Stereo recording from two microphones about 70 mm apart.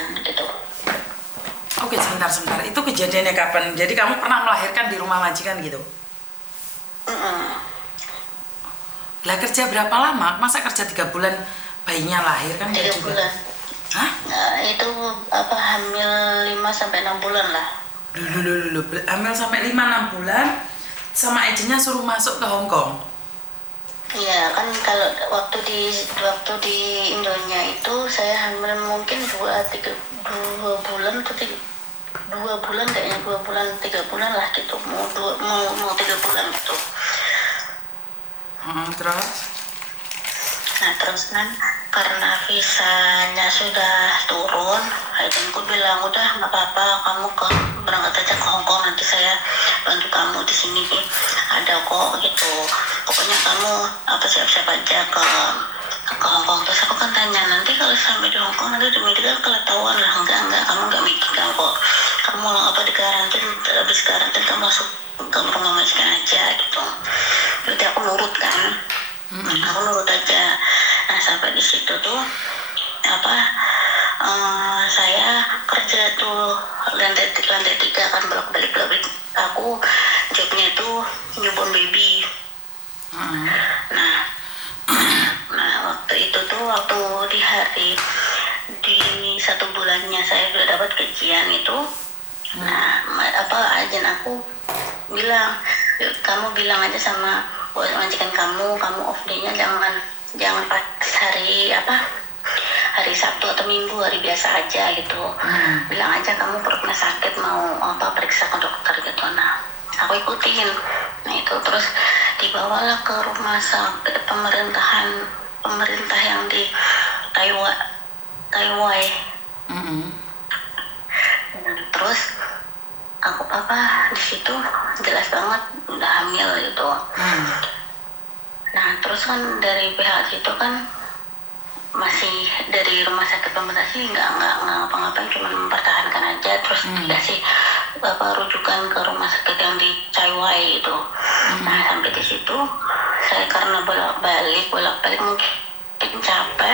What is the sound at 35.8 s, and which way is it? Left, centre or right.
Speech, right.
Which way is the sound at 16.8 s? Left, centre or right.
Centre.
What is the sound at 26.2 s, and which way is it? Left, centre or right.
A woman's voice, centre.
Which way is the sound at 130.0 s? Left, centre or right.
Centre.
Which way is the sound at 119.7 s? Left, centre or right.
Centre.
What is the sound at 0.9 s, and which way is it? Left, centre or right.
Walk, right.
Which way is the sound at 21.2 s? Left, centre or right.
Centre.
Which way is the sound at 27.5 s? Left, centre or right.
Centre.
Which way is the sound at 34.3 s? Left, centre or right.
Centre.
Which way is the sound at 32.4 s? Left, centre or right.
Centre.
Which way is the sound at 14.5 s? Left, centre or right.
Centre.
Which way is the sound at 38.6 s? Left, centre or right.
Centre.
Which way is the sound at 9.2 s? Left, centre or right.
Centre.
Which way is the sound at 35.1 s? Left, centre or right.
Centre.